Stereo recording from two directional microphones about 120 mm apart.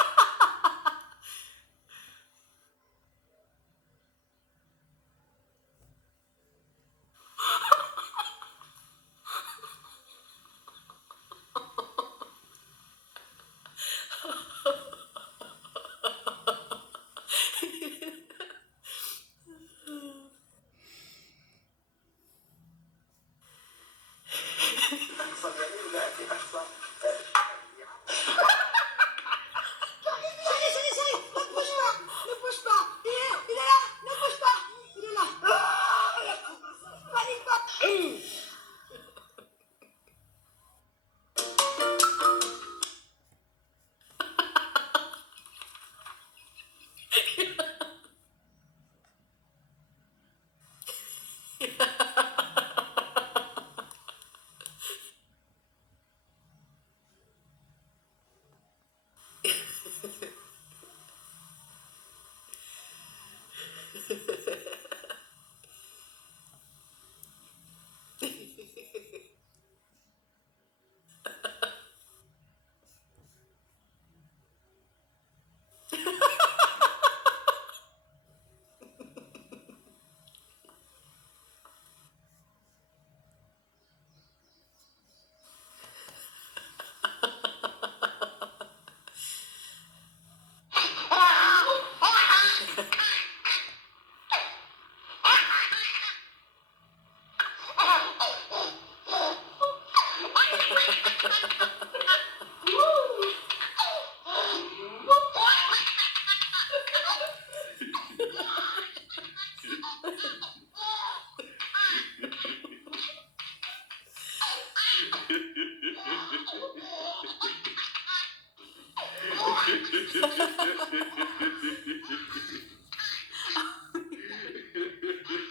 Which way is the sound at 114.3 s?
35° left (ahead or behind).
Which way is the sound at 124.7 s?
35° left (ahead or behind).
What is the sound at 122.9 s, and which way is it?
Laughter, 25° left (ahead or behind).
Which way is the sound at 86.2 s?
30° left (ahead or behind).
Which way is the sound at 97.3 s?
25° left (ahead or behind).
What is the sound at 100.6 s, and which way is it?
Laughter, 25° left (ahead or behind).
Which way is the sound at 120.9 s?
45° left (ahead or behind).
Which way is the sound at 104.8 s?
20° left (ahead or behind).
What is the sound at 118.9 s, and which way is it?
Laughter, 35° left (ahead or behind).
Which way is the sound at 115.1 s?
30° left (ahead or behind).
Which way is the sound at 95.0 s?
25° left (ahead or behind).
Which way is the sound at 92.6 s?
20° left (ahead or behind).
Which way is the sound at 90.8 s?
25° left (ahead or behind).